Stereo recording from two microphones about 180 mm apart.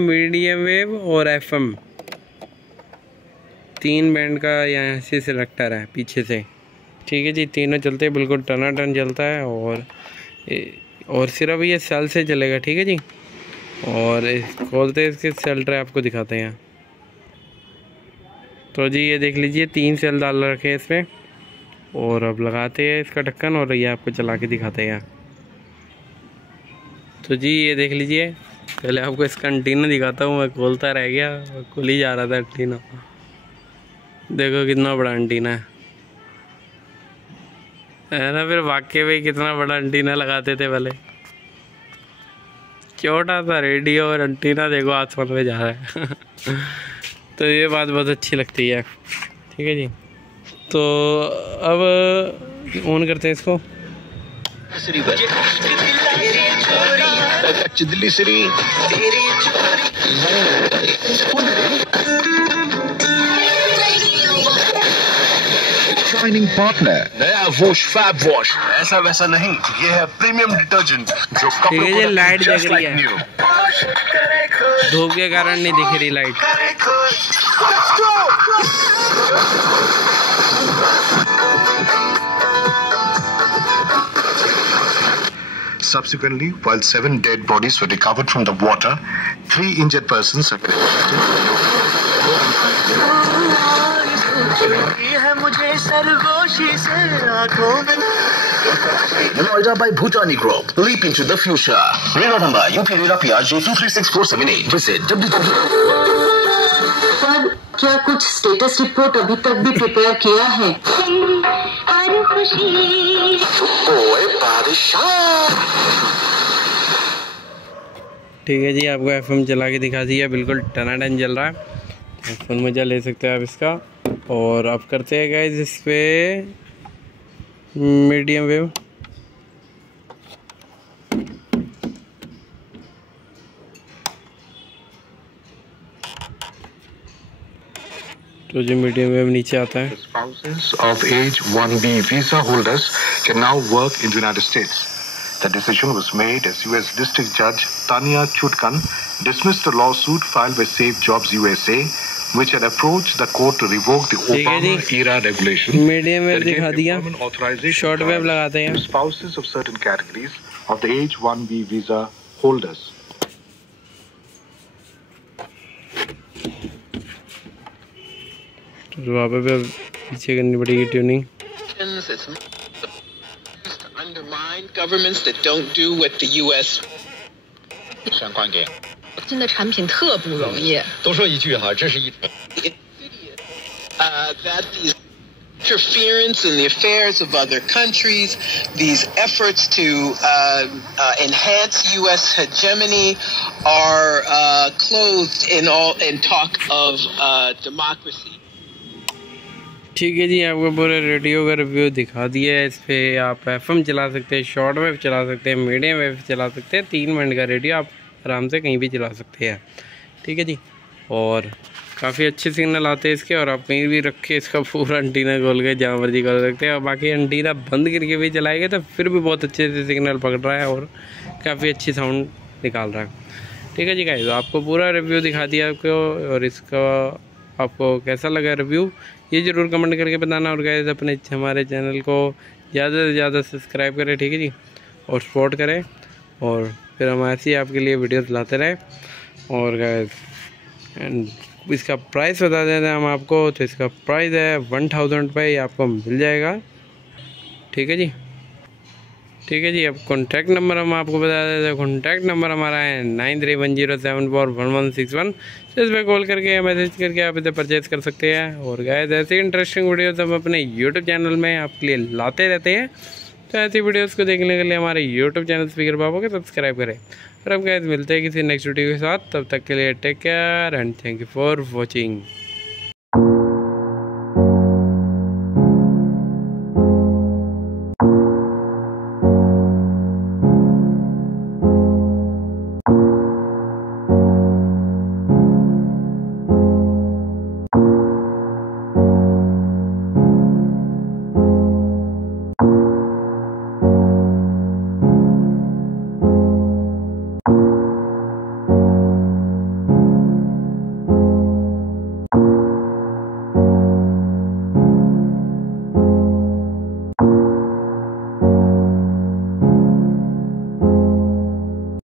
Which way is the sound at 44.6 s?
5° right (ahead or behind).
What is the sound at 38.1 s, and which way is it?
Speech, 10° right (ahead or behind).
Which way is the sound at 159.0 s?
35° right (ahead or behind).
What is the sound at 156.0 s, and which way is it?
Speech, 10° left (ahead or behind).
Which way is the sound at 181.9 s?
65° right (ahead or behind).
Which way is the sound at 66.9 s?
25° right (ahead or behind).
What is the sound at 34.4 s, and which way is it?
Speech, 5° right (ahead or behind).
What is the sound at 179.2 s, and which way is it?
Speech, 25° right (ahead or behind).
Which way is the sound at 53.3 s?
15° left (ahead or behind).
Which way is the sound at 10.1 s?
5° right (ahead or behind).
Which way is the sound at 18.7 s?
10° right (ahead or behind).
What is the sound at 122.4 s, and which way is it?
Speech, 15° left (ahead or behind).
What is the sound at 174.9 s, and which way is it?
Speech, 30° right (ahead or behind).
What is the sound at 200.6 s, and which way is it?
Speech, centre (ahead or behind).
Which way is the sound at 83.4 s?
25° right (ahead or behind).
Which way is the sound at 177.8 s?
65° right (ahead or behind).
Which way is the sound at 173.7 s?
25° right (ahead or behind).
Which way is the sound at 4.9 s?
20° left (ahead or behind).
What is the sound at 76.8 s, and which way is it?
Speech, 20° right (ahead or behind).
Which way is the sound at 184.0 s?
25° right (ahead or behind).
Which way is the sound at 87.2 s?
25° right (ahead or behind).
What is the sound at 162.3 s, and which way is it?
Speech, 20° right (ahead or behind).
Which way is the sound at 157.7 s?
5° left (ahead or behind).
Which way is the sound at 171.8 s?
25° right (ahead or behind).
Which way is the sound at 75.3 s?
5° right (ahead or behind).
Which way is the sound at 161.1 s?
30° right (ahead or behind).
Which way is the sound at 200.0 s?
Centre (ahead or behind).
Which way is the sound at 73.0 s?
75° right (ahead or behind).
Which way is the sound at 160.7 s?
20° right (ahead or behind).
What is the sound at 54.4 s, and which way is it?
Music, 25° right (ahead or behind).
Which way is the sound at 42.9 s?
5° right (ahead or behind).